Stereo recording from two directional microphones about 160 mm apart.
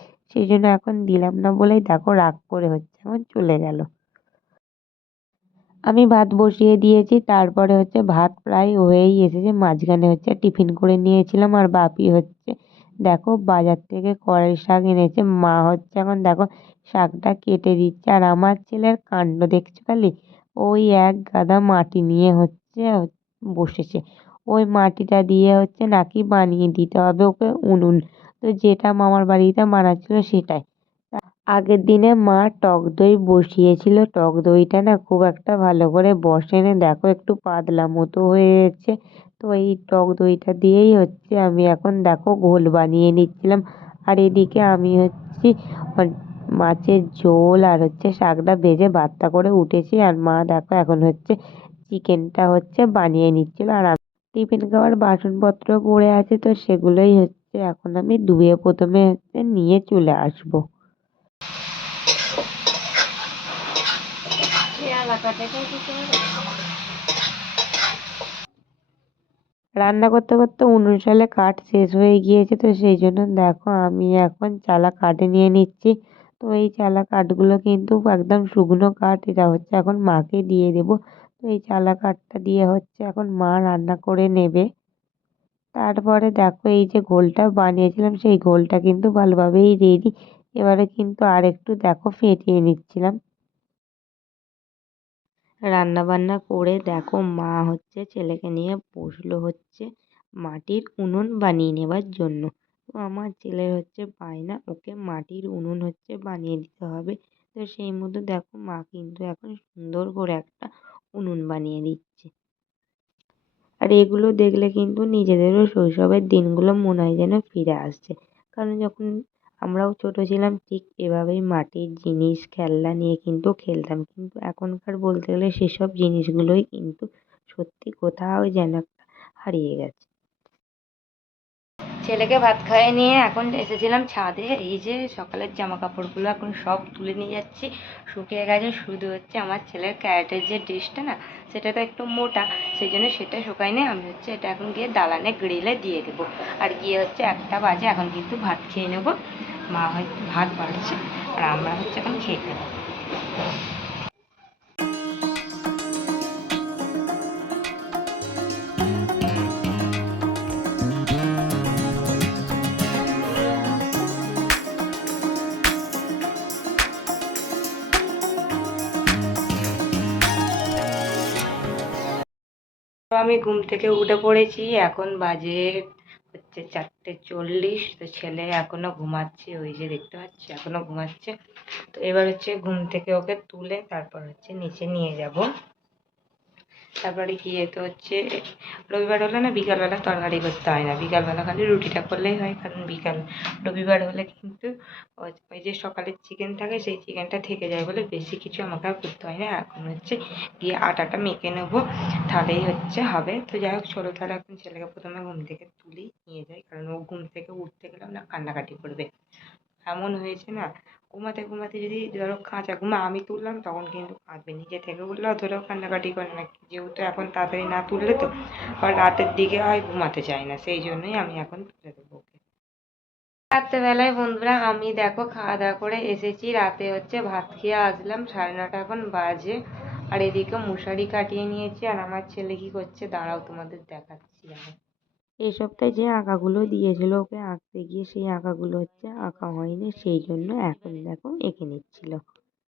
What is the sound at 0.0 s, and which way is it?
A woman's voice, 25° left (ahead or behind).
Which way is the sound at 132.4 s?
Centre (ahead or behind).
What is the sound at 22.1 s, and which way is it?
Speech, 25° left (ahead or behind).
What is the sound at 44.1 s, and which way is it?
A woman's voice, 30° left (ahead or behind).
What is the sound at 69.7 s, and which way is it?
A woman's voice, 30° left (ahead or behind).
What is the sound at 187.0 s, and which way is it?
A woman's voice, 15° right (ahead or behind).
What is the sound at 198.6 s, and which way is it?
A woman's voice, 5° right (ahead or behind).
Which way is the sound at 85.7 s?
30° left (ahead or behind).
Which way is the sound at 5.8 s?
25° left (ahead or behind).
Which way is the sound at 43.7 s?
30° left (ahead or behind).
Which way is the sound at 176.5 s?
10° right (ahead or behind).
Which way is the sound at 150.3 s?
Centre (ahead or behind).